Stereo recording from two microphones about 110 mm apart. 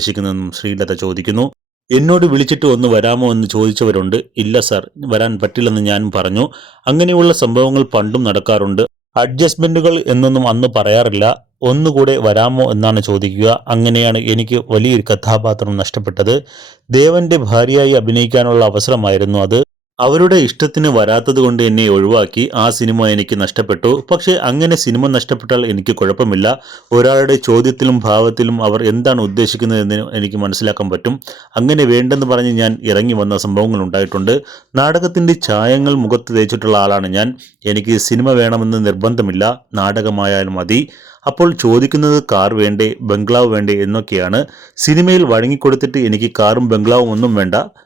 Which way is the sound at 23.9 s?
40° right (ahead or behind).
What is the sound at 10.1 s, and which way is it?
Speech, 40° right (ahead or behind).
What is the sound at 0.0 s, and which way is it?
Speech, 35° right (ahead or behind).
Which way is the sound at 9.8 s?
60° right (ahead or behind).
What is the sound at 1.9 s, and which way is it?
Speech, 50° right (ahead or behind).